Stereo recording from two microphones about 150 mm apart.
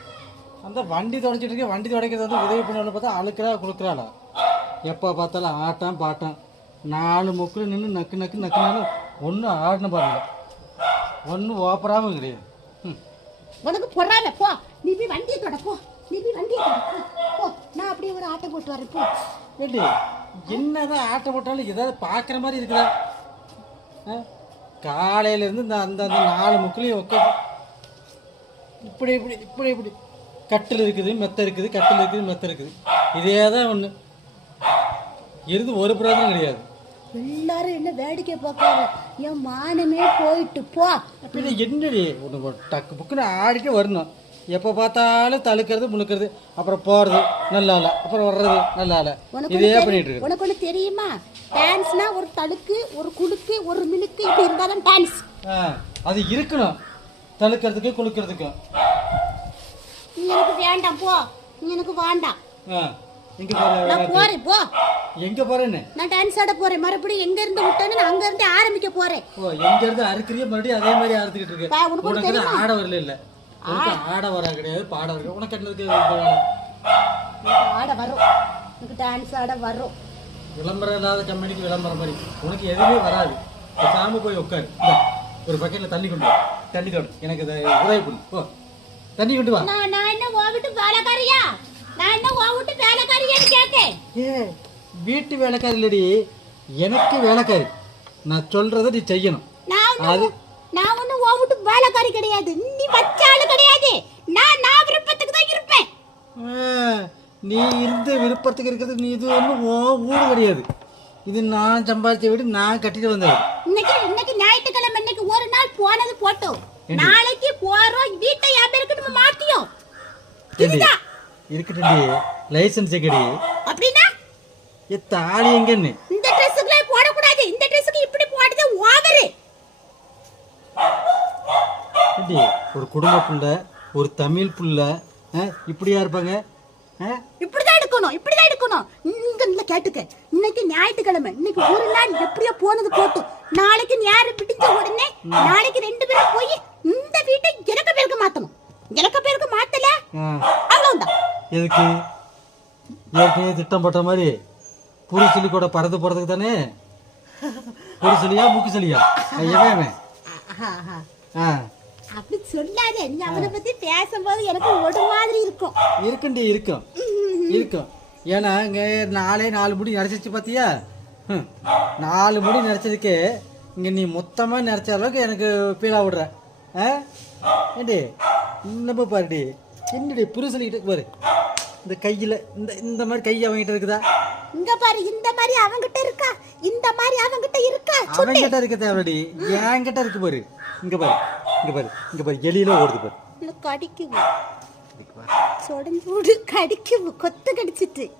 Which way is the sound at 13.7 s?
20° left (ahead or behind).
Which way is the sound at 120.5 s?
20° left (ahead or behind).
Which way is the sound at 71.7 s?
25° left (ahead or behind).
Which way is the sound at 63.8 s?
25° left (ahead or behind).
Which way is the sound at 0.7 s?
25° left (ahead or behind).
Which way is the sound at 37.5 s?
20° left (ahead or behind).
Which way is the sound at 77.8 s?
25° left (ahead or behind).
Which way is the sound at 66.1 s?
25° left (ahead or behind).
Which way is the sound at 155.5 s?
20° left (ahead or behind).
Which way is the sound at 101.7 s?
10° left (ahead or behind).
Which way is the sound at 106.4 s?
30° left (ahead or behind).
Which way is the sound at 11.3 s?
30° left (ahead or behind).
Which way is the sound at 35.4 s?
35° left (ahead or behind).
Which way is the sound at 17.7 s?
20° left (ahead or behind).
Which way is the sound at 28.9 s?
25° left (ahead or behind).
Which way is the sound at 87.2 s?
25° left (ahead or behind).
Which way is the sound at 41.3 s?
35° left (ahead or behind).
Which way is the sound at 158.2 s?
25° left (ahead or behind).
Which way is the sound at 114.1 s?
15° left (ahead or behind).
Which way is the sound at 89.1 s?
30° left (ahead or behind).